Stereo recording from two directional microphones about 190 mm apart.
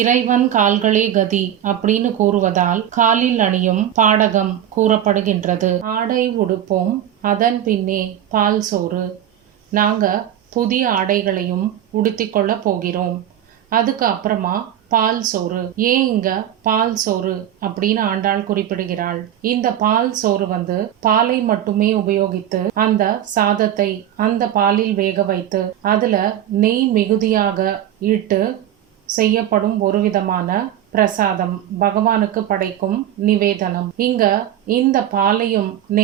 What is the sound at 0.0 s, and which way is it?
A woman's voice, 40° right (ahead or behind).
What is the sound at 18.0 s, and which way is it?
A woman's voice, 50° right (ahead or behind).